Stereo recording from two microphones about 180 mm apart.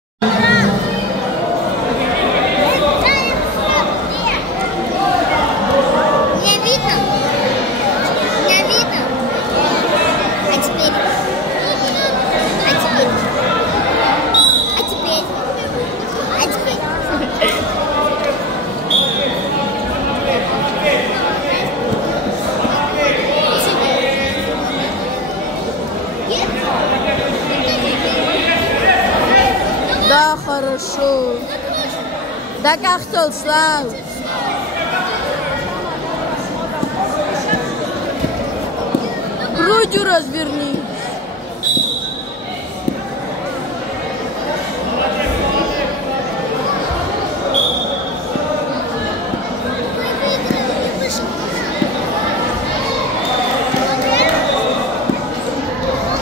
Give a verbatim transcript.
Да, хорошо. Да как хотел, Слав? Грудью разверни.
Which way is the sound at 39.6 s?
15° left (ahead or behind).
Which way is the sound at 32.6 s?
15° left (ahead or behind).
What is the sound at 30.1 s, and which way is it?
Children playing, 15° left (ahead or behind).